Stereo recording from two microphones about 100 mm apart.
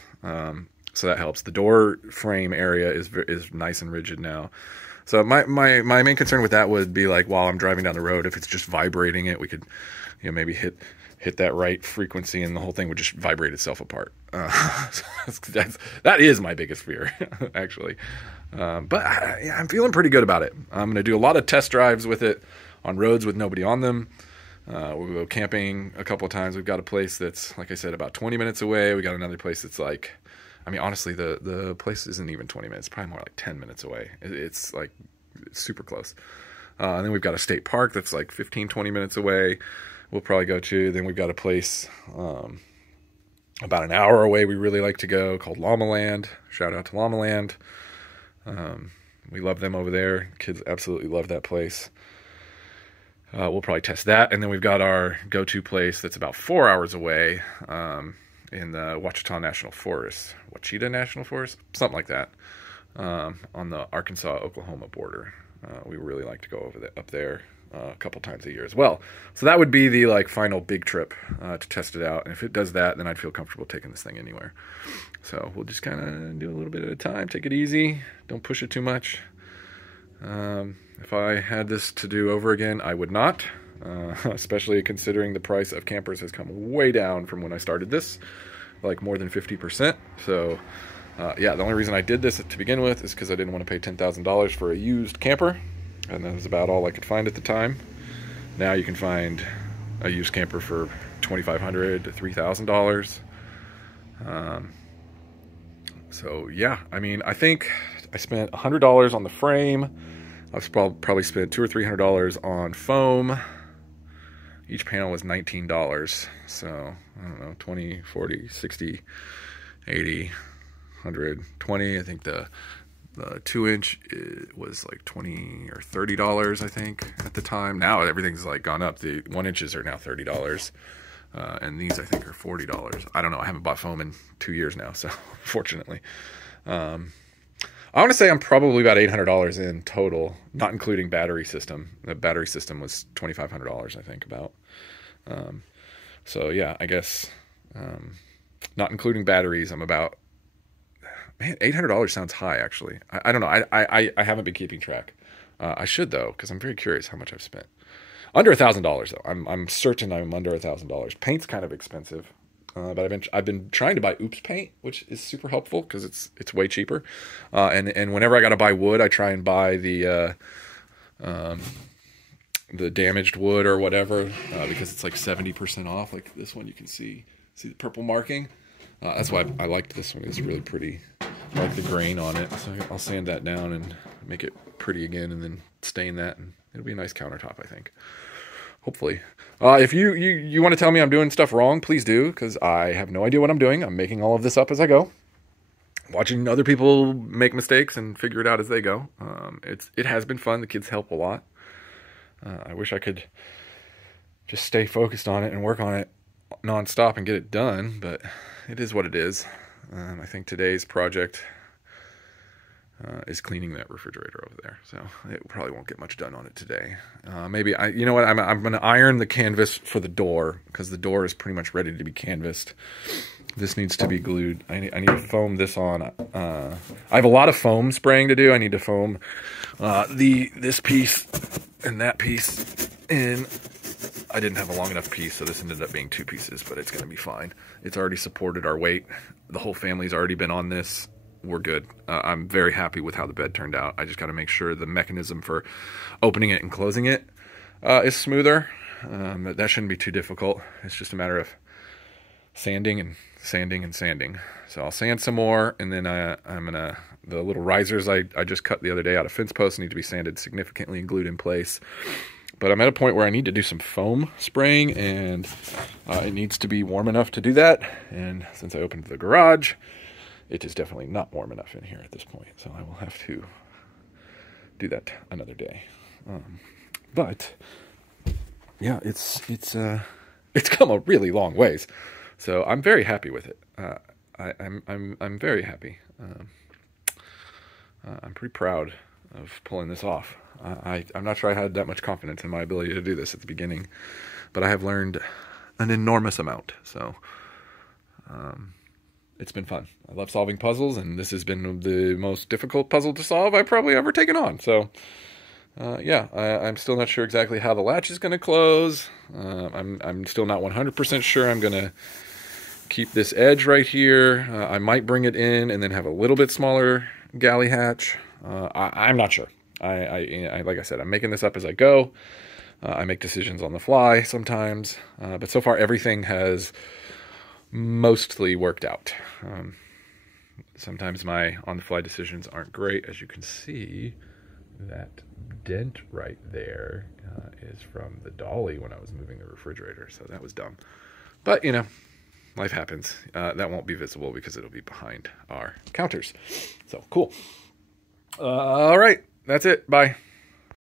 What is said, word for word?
Um, so that helps. The door frame area is is nice and rigid now. So my, my, my main concern with that would be like while I'm driving down the road, if it's just vibrating it, we could, you know, maybe hit hit that right frequency and the whole thing would just vibrate itself apart. Uh, so that's, that's, that is my biggest fear, actually. Um, but I, yeah, I'm feeling pretty good about it. I'm going to do a lot of test drives with it on roads with nobody on them. Uh, we'll go camping a couple of times. We've got a place that's, like I said, about twenty minutes away. We got another place that's like, I mean, honestly, the, the place isn't even twenty minutes, probably more like ten minutes away. It, it's like it's super close. Uh, and then we've got a state park that's like fifteen, twenty minutes away. We'll probably go to. Then we've got a place um, about an hour away we really like to go called Llama Land. Shout out to Llama Land. Um, we love them over there. Kids absolutely love that place. Uh, we'll probably test that. And then we've got our go-to place that's about four hours away um, in the Ouachita National Forest. Ouachita National Forest? Something like that. Um, on the Arkansas-Oklahoma border. Uh, we really like to go over the, up there uh, a couple times a year as well. So that would be the like final big trip uh, to test it out. And if it does that, then I'd feel comfortable taking this thing anywhere. So we'll just kind of do a little bit at a time. Take it easy. Don't push it too much. Um, if I had this to do over again, I would not, uh, especially considering the price of campers has come way down from when I started this, like more than fifty percent. So, uh, yeah, the only reason I did this to begin with is because I didn't want to pay ten thousand dollars for a used camper, and that was about all I could find at the time. Now you can find a used camper for twenty-five hundred dollars to three thousand dollars. Um, so, yeah, I mean, I think I spent one hundred dollars on the frame. I've probably spent two or three hundred dollars on foam. Each panel was nineteen dollars. So, I don't know, twenty, forty, sixty, eighty, one hundred, twenty. I think the, the two inch was like twenty or thirty dollars, I think, at the time. Now everything's like gone up. The one inches are now thirty dollars. Uh, and these, I think, are forty dollars. I don't know. I haven't bought foam in two years now, so fortunately. Um, I want to say I'm probably about eight hundred dollars in total, not including battery system. The battery system was twenty-five hundred dollars, I think, about. Um, so, yeah, I guess um, not including batteries, I'm about... Man, eight hundred dollars sounds high, actually. I, I don't know. I, I, I haven't been keeping track. Uh, I should, though, because I'm very curious how much I've spent. Under one thousand dollars, though. I'm, I'm certain I'm under one thousand dollars. Paint's kind of expensive. Uh, but I've been I've been trying to buy Oops paint, which is super helpful because it's it's way cheaper. Uh, and and whenever I got to buy wood, I try and buy the uh, um, the damaged wood or whatever uh, because it's like seventy percent off. Like this one, you can see see the purple marking. Uh, that's why I, I liked this one. It's really pretty. I like the grain on it. So I'll sand that down and make it pretty again, and then stain that, and it'll be a nice countertop, I think. Hopefully. Uh, if you, you, you want to tell me I'm doing stuff wrong, please do, because I have no idea what I'm doing. I'm making all of this up as I go. Watching other people make mistakes and figure it out as they go. Um, it's It has been fun. The kids help a lot. Uh, I wish I could just stay focused on it and work on it non-stop and get it done, but it is what it is. Um, I think today's project uh, is cleaning that refrigerator over there, so it probably won't get much done on it today. Uh, maybe, I, you know what, I'm, I'm going to iron the canvas for the door, because the door is pretty much ready to be canvassed. This needs to be glued. I need, I need to foam this on. Uh, I have a lot of foam spraying to do. I need to foam uh, the this piece and that piece in. I didn't have a long enough piece, so this ended up being two pieces, but it's going to be fine. It's already supported our weight. The whole family's already been on this. We're good. Uh, I'm very happy with how the bed turned out. I just got to make sure the mechanism for opening it and closing it uh, is smoother. Um, that shouldn't be too difficult. It's just a matter of sanding and sanding and sanding. So I'll sand some more, and then I, I'm going to, the little risers I, I just cut the other day out of fence posts need to be sanded significantly and glued in place. But I'm at a point where I need to do some foam spraying, and uh, it needs to be warm enough to do that. And since I opened the garage, it is definitely not warm enough in here at this point. So I will have to do that another day. Um, but yeah, it's it's uh, it's come a really long ways. So I'm very happy with it. Uh, I, I'm I'm I'm very happy. Um, uh, I'm pretty proud of pulling this off. I, I'm not sure I had that much confidence in my ability to do this at the beginning, but I have learned an enormous amount. So um, it's been fun. I love solving puzzles, and this has been the most difficult puzzle to solve I've probably ever taken on. So uh, yeah, I, I'm still not sure exactly how the latch is going to close. Uh, I'm, I'm still not one hundred percent sure I'm going to keep this edge right here. Uh, I might bring it in and then have a little bit smaller galley hatch. Uh, I, I'm not sure. I, I, I, like I said, I'm making this up as I go. Uh, I make decisions on the fly sometimes, uh, but so far everything has mostly worked out. Um, sometimes my on-the-fly decisions aren't great. As you can see, that dent right there uh, is from the dolly when I was moving the refrigerator, so that was dumb. But, you know, life happens. Uh, that won't be visible because it'll be behind our counters. So, cool. Uh, all right. That's it. Bye.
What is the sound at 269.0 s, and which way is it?
Speech, 30° left (ahead or behind).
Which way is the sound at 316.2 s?
55° left (ahead or behind).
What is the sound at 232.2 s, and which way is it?
Speech, 35° left (ahead or behind).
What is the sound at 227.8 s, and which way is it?
Speech, 25° left (ahead or behind).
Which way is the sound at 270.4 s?
45° left (ahead or behind).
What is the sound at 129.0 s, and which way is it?
Speech, 60° left (ahead or behind).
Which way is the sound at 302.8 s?
25° left (ahead or behind).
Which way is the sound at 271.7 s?
60° left (ahead or behind).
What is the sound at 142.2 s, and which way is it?
Speech, 30° left (ahead or behind).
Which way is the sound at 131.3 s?
45° left (ahead or behind).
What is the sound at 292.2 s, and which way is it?
Speech, 10° left (ahead or behind).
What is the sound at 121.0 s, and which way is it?
Speech, 30° left (ahead or behind).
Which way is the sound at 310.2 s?
75° left (ahead or behind).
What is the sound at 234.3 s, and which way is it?
Speech, 15° left (ahead or behind).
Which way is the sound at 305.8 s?
35° left (ahead or behind).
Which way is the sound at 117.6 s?
50° left (ahead or behind).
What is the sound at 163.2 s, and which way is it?
Speech, 75° left (ahead or behind).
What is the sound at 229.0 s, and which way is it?
Speech, 15° left (ahead or behind).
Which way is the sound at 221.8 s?
55° left (ahead or behind).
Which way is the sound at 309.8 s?
40° left (ahead or behind).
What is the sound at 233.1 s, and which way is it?
Speech, 25° left (ahead or behind).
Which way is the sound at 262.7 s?
55° left (ahead or behind).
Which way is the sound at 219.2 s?
45° left (ahead or behind).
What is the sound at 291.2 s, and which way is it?
Speech, 35° left (ahead or behind).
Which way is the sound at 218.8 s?
20° left (ahead or behind).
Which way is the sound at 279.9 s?
20° left (ahead or behind).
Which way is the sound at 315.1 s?
40° left (ahead or behind).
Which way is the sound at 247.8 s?
35° left (ahead or behind).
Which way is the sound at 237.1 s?
30° left (ahead or behind).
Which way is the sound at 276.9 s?
20° left (ahead or behind).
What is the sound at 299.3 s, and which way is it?
Speech, 90° left.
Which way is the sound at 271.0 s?
30° left (ahead or behind).